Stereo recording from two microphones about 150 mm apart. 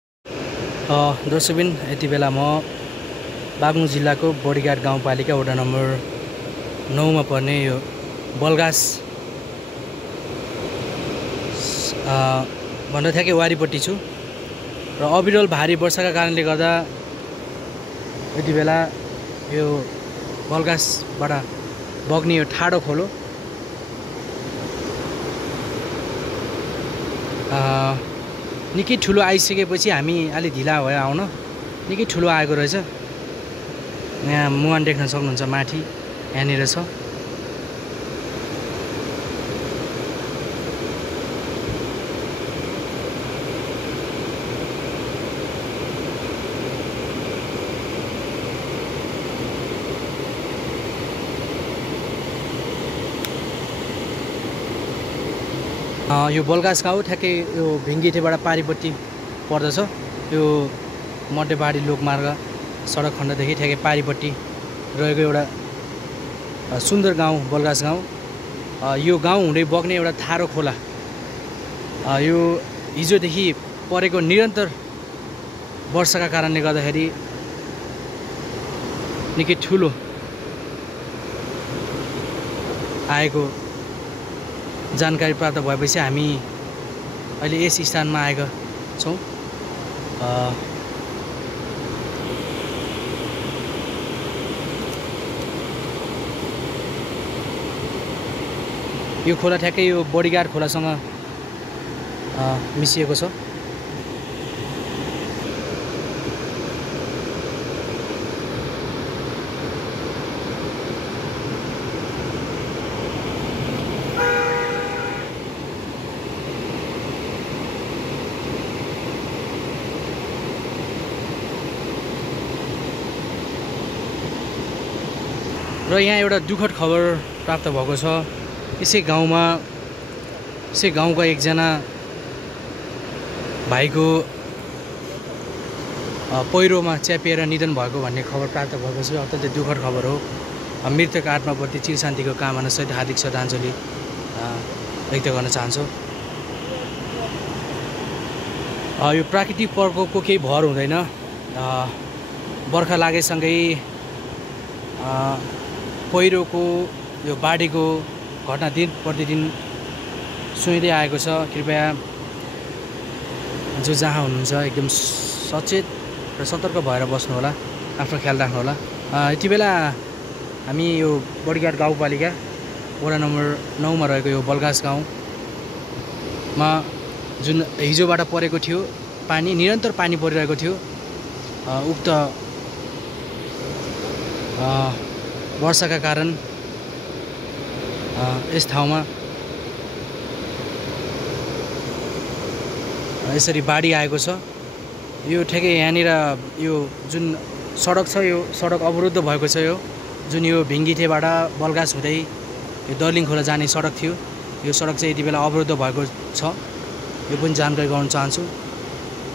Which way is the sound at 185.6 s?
10° right (ahead or behind).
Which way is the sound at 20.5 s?
10° right (ahead or behind).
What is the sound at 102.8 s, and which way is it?
Speech, 15° right (ahead or behind).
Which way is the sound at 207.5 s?
5° right (ahead or behind).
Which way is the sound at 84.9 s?
5° right (ahead or behind).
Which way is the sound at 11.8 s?
Centre (ahead or behind).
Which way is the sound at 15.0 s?
5° right (ahead or behind).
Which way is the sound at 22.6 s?
10° left (ahead or behind).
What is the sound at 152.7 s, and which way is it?
Speech, 10° right (ahead or behind).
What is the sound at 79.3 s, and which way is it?
Speech, 5° right (ahead or behind).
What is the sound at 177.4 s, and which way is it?
Speech, 15° right (ahead or behind).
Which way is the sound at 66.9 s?
15° right (ahead or behind).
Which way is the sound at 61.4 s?
5° right (ahead or behind).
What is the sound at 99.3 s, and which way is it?
Speech, 5° right (ahead or behind).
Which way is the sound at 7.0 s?
Centre (ahead or behind).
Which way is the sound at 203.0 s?
Centre (ahead or behind).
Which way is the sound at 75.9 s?
10° right (ahead or behind).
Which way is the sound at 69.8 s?
10° right (ahead or behind).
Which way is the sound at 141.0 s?
5° right (ahead or behind).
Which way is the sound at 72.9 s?
10° right (ahead or behind).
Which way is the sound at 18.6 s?
5° left (ahead or behind).